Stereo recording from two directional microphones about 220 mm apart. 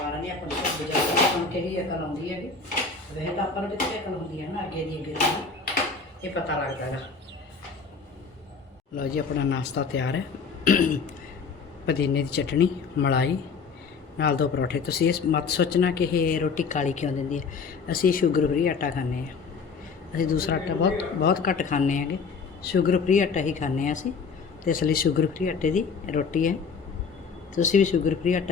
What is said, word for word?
ਨੇ ਆਪਾਂ ਨੂੰ ਬਜਾਈ ਸੁਣ ਕੇ ਹੀ ਅਕਲ ਆਉਂਦੀ ਹੈਗੀ। ਵੈਸੇ ਤਾਂ ਆਪਾਂ ਨੂੰ ਕਿੱਥੇ ਅਕਲ ਹੁੰਦੀ ਹੈ ਨਾ, ਅੱਗੇ ਦੀ ਅੱਗੇ ਦੀ ਇਹ ਪਤਾ ਲੱਗਦਾ ਹੈਗਾ। ਲਓ ਜੀ ਆਪਣਾ ਨਾਸ਼ਤਾ ਤਿਆਰ ਹੈ। ਪੁਦੀਨੇ ਦੀ ਚਟਣੀ, ਮਲਾਈ ਨਾਲ ਦੋ ਪਰੌਠੇ। ਤੁਸੀਂ ਇਸ ਮਤ ਸੋਚਣਾ ਕਿ ਇਹ ਰੋਟੀ ਕਾਲੀ ਕਿਉਂ ਦਿੰਦੀ ਹੈ। ਅਸੀਂ ਸ਼ੂਗਰ ਫਰੀ ਆਟਾ ਖਾਂਦੇ ਹਾਂ। ਅਸੀਂ ਦੂਸਰਾ ਆਟਾ ਬਹੁਤ ਬਹੁਤ ਘੱਟ ਖਾਂਦੇ ਹੈਗੇ, ਸ਼ੂਗਰ ਫਰੀ ਆਟਾ ਹੀ ਖਾਂਦੇ ਹਾਂ ਅਸੀਂ, ਅਤੇ ਇਸ ਲਈ ਸ਼ੂਗਰ ਫਰੀ ਆਟੇ ਦੀ ਰੋਟੀ ਹੈ। ਤੁਸੀਂ ਵੀ ਸ਼ੂਗਰ ਫਰੀ ਆਟਾ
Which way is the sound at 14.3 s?
45° left (ahead or behind).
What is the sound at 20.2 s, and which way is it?
Speech, 40° left (ahead or behind).